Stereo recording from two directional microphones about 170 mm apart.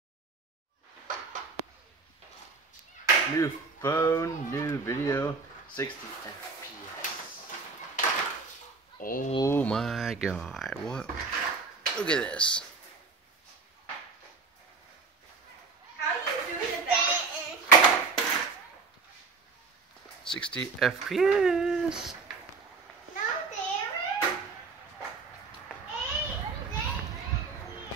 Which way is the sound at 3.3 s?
15° left (ahead or behind).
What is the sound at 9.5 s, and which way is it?
Speech, 10° left (ahead or behind).